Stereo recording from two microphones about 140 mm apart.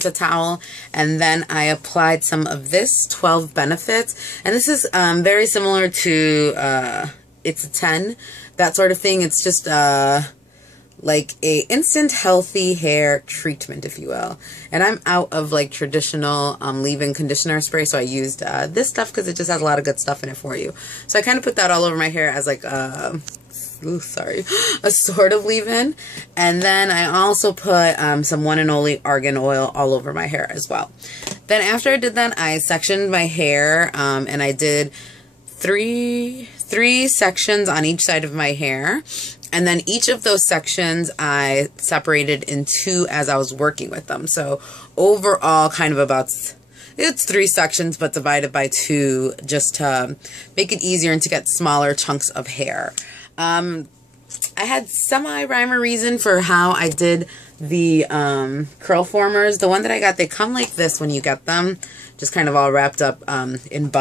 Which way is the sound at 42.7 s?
5° right (ahead or behind).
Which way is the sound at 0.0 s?
10° left (ahead or behind).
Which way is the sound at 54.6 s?
10° left (ahead or behind).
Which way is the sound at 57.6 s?
10° right (ahead or behind).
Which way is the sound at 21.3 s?
10° left (ahead or behind).